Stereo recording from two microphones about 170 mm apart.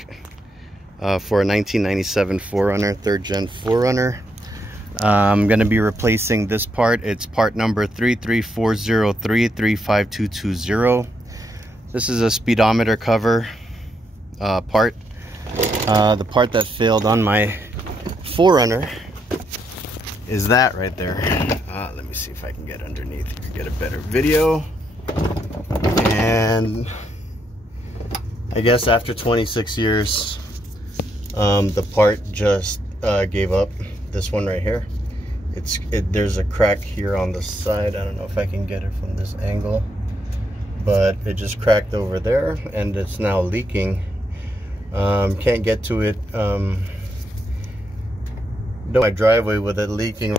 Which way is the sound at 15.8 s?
25° right (ahead or behind).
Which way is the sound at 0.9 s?
Centre (ahead or behind).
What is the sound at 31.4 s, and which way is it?
Speech, 20° left (ahead or behind).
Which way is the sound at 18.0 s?
30° right (ahead or behind).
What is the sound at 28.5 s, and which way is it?
Speech, 30° left (ahead or behind).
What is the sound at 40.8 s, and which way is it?
Speech, 15° right (ahead or behind).